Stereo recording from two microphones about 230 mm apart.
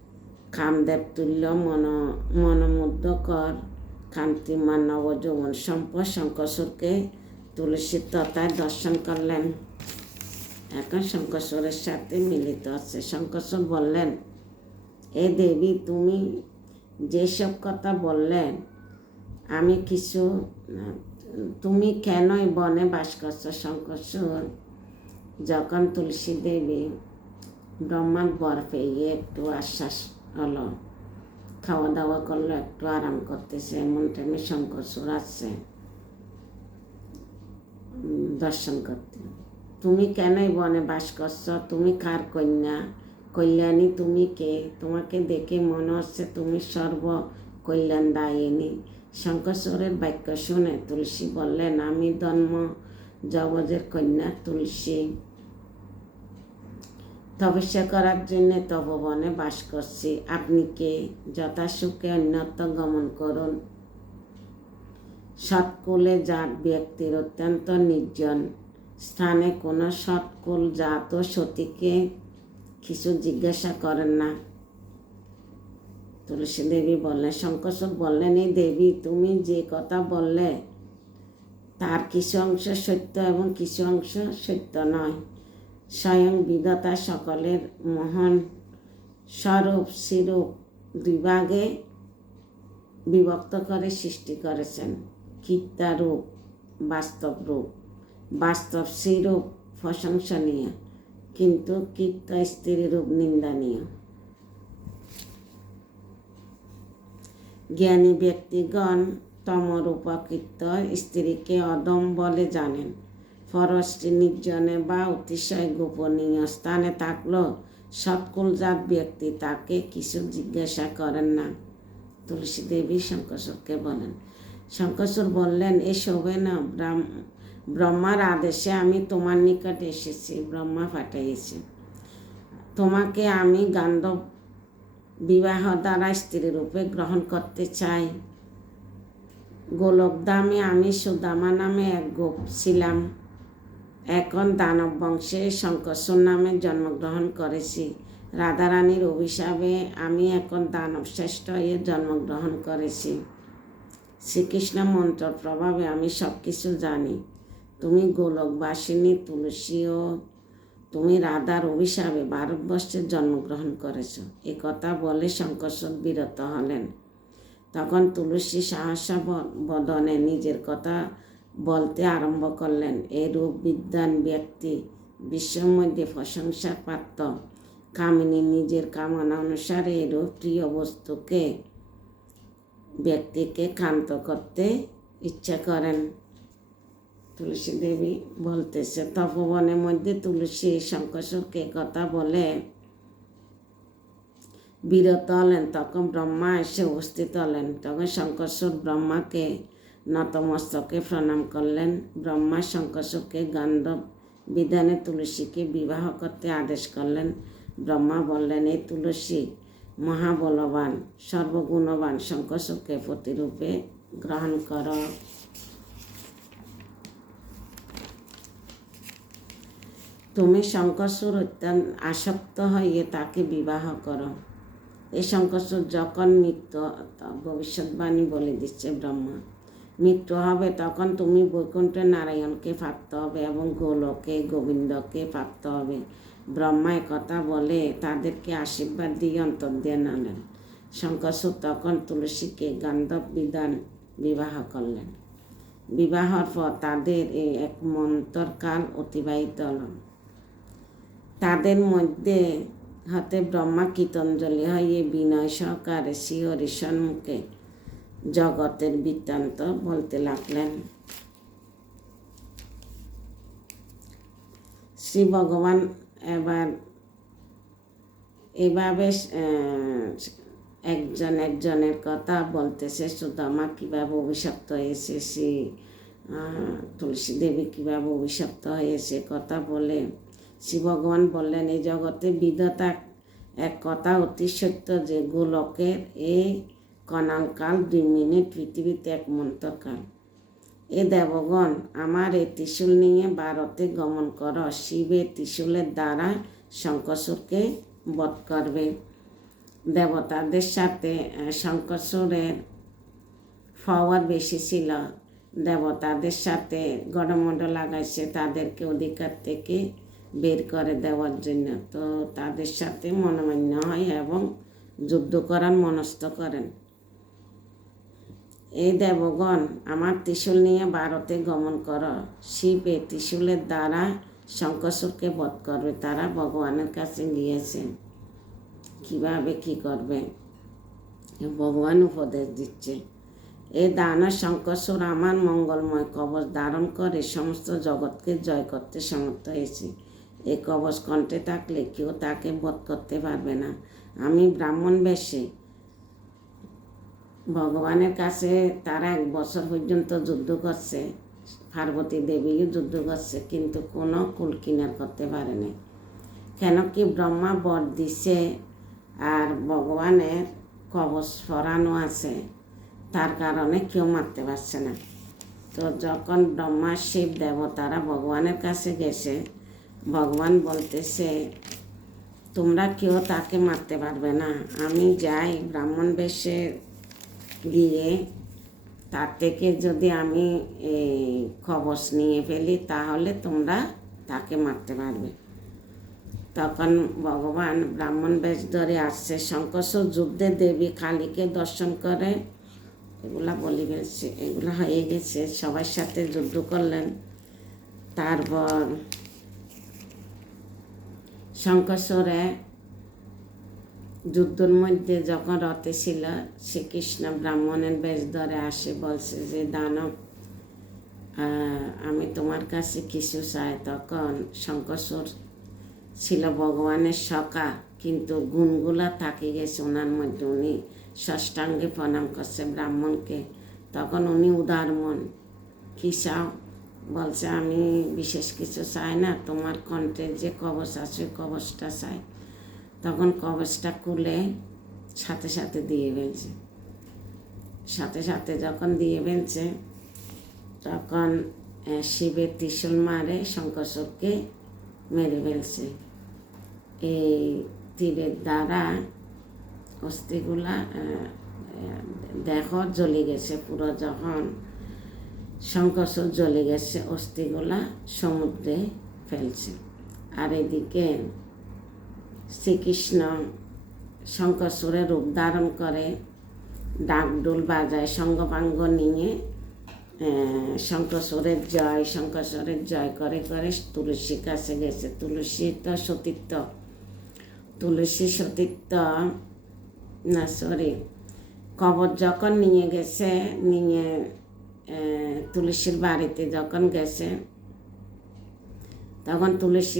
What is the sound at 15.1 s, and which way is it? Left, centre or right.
Speech, centre.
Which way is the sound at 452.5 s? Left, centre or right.
Centre.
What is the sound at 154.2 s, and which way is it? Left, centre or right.
Speech, centre.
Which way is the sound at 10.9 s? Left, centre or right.
Centre.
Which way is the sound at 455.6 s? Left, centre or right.
Centre.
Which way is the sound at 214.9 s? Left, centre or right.
Right.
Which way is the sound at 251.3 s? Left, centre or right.
Centre.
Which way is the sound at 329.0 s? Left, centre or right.
Centre.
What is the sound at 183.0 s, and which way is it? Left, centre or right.
Speech, centre.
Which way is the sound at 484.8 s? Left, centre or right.
Centre.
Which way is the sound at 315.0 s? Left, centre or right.
Centre.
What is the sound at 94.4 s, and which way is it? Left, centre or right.
Speech, centre.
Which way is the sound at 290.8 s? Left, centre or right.
Centre.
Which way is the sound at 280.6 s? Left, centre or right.
Centre.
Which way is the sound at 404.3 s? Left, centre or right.
Centre.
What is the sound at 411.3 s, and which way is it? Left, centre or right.
Speech, centre.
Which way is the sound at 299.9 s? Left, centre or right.
Centre.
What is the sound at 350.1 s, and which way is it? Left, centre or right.
A woman's voice, centre.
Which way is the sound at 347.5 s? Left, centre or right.
Centre.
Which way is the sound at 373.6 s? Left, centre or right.
Centre.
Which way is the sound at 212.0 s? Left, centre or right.
Centre.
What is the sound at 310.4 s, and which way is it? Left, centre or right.
Speech, centre.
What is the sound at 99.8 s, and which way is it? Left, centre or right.
Speech, centre.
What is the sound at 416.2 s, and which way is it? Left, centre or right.
Speech, centre.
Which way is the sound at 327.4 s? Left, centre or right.
Centre.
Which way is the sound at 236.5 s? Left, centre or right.
Centre.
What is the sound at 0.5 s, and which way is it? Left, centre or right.
Speech, centre.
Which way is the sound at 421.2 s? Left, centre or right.
Centre.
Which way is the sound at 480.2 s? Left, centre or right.
Centre.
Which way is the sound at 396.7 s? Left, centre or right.
Centre.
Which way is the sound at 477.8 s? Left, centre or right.
Centre.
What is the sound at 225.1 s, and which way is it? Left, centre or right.
Speech, centre.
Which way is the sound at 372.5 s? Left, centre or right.
Centre.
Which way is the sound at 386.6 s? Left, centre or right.
Centre.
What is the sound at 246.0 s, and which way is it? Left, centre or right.
Speech, centre.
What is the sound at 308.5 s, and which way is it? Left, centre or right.
Speech, left.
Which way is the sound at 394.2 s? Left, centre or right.
Centre.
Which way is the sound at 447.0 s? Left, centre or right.
Centre.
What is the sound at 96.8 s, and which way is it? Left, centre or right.
Speech, centre.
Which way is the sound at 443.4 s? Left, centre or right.
Centre.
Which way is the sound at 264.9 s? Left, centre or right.
Centre.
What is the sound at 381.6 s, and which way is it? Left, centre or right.
Speech, centre.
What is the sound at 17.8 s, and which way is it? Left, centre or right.
Speech, centre.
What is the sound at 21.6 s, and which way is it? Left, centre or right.
Speech, centre.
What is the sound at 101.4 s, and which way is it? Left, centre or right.
Speech, centre.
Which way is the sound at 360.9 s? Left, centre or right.
Centre.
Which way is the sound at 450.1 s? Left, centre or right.
Centre.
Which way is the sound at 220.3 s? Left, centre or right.
Centre.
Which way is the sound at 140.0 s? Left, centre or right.
Centre.